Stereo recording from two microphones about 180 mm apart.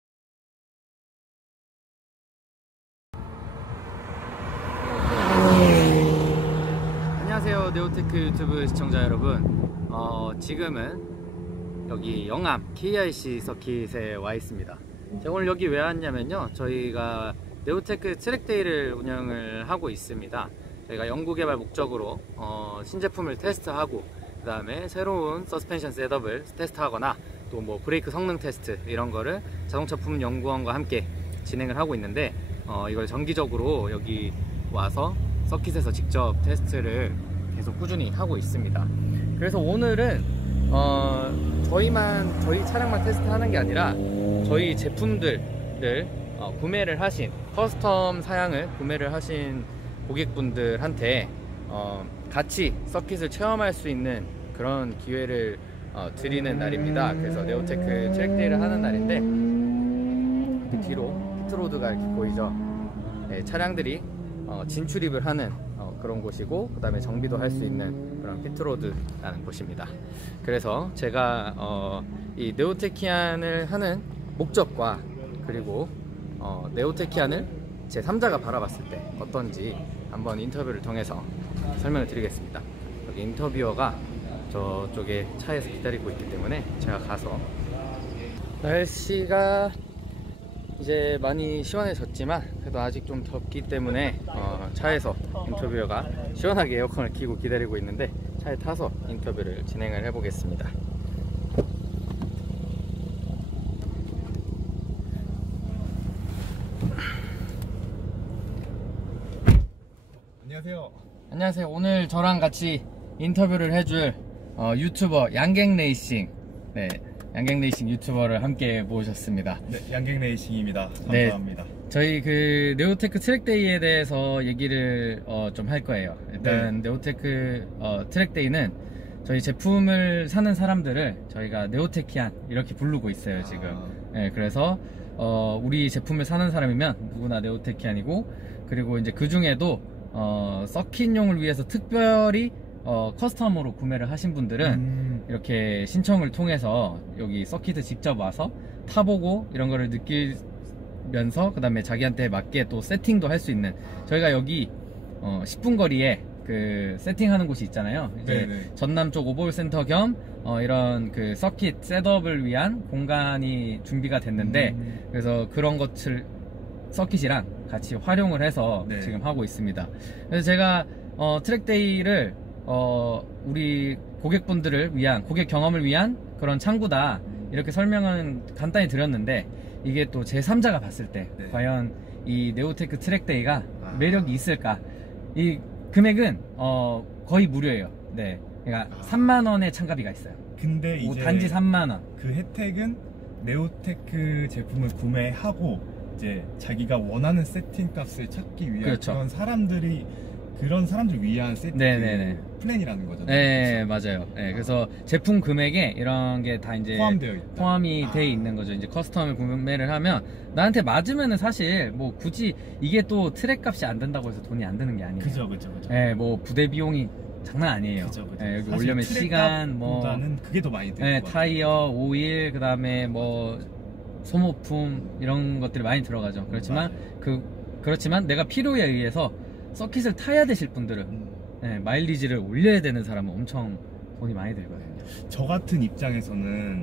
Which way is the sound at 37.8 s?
20° right (ahead or behind).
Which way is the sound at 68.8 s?
10° right (ahead or behind).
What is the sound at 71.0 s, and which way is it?
Speech, 5° left (ahead or behind).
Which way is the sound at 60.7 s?
15° left (ahead or behind).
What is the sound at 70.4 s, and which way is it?
Speech, 5° left (ahead or behind).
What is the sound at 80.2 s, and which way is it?
Speech, 5° right (ahead or behind).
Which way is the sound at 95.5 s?
5° right (ahead or behind).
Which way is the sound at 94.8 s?
Centre (ahead or behind).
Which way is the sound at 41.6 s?
20° left (ahead or behind).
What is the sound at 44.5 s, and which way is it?
Speech, centre (ahead or behind).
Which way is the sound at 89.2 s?
25° right (ahead or behind).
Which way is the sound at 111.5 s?
Centre (ahead or behind).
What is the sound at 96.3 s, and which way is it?
Speech, 5° left (ahead or behind).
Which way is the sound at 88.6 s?
10° right (ahead or behind).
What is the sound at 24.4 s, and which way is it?
Speech, 5° right (ahead or behind).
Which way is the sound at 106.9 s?
Centre (ahead or behind).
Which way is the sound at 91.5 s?
5° right (ahead or behind).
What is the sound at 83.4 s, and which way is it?
Speech, 10° left (ahead or behind).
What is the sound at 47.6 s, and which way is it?
Speech, centre (ahead or behind).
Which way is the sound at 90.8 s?
25° right (ahead or behind).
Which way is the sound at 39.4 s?
10° right (ahead or behind).